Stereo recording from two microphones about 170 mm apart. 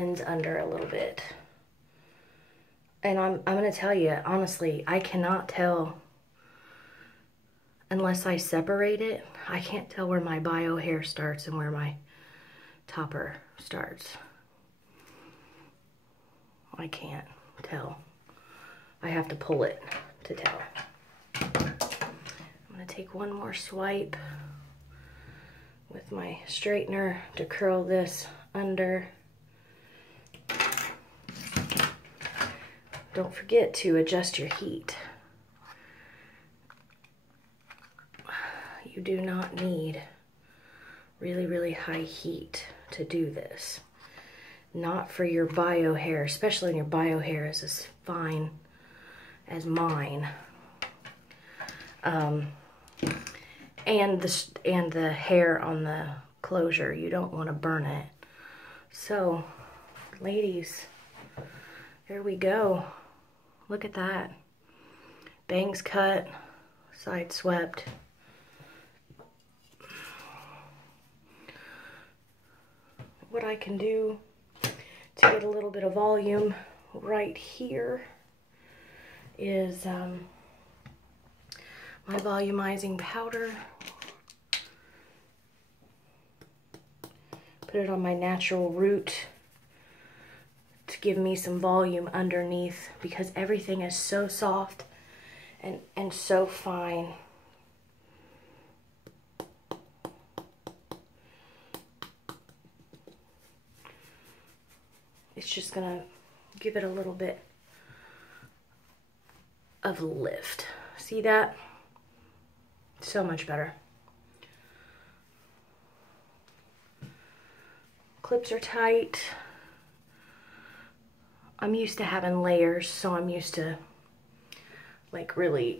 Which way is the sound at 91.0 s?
5° right (ahead or behind).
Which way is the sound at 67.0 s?
Centre (ahead or behind).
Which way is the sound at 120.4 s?
Centre (ahead or behind).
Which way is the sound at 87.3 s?
Centre (ahead or behind).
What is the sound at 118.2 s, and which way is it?
Speech, 5° right (ahead or behind).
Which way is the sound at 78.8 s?
Centre (ahead or behind).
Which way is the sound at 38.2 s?
5° right (ahead or behind).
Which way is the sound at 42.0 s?
Centre (ahead or behind).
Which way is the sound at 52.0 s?
Centre (ahead or behind).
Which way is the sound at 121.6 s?
5° right (ahead or behind).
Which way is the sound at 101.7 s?
25° right (ahead or behind).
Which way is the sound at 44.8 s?
Centre (ahead or behind).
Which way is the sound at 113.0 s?
5° right (ahead or behind).